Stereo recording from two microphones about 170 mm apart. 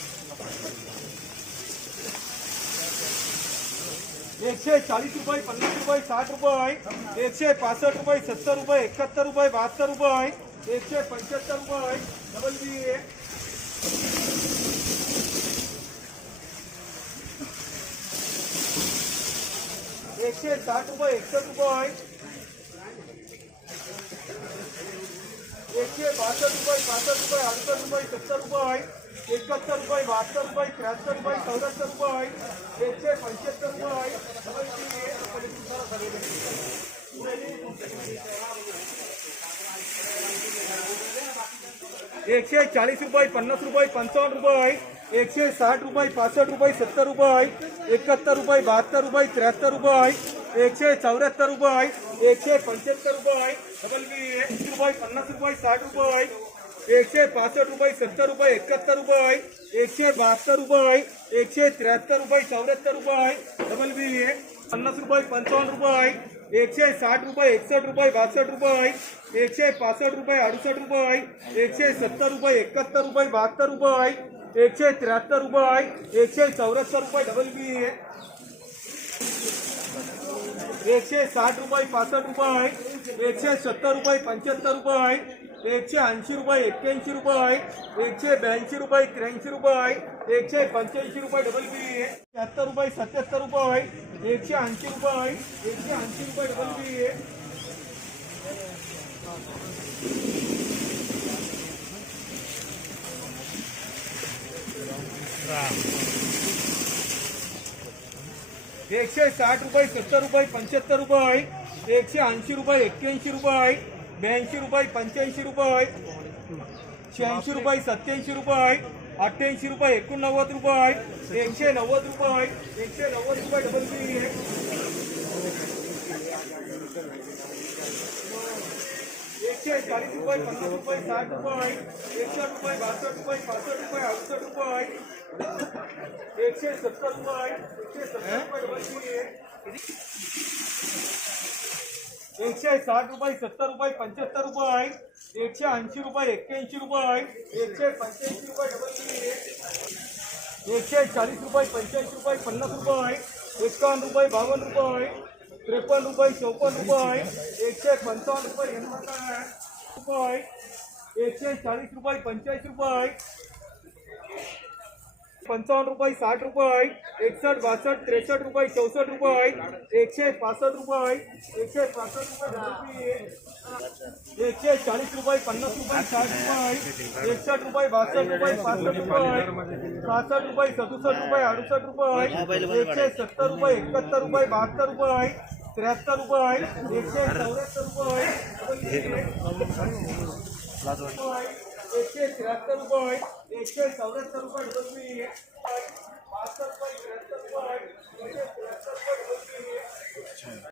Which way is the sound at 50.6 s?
15° right (ahead or behind).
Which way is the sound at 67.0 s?
60° right (ahead or behind).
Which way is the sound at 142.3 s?
40° right (ahead or behind).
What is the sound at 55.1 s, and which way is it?
A man's voice, 55° right (ahead or behind).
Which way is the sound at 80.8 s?
40° right (ahead or behind).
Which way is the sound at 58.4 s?
45° right (ahead or behind).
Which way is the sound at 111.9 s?
35° right (ahead or behind).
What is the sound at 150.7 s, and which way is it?
Speech, 20° right (ahead or behind).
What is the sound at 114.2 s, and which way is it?
A man's voice, 45° right (ahead or behind).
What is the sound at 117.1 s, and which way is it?
A man's voice, 35° right (ahead or behind).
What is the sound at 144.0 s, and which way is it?
Speech, 40° right (ahead or behind).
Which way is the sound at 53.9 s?
75° right (ahead or behind).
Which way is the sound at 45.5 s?
25° right (ahead or behind).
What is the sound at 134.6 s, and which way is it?
A man's voice, 40° right (ahead or behind).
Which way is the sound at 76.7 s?
40° right (ahead or behind).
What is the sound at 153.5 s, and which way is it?
Speech, 15° right (ahead or behind).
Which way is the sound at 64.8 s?
45° right (ahead or behind).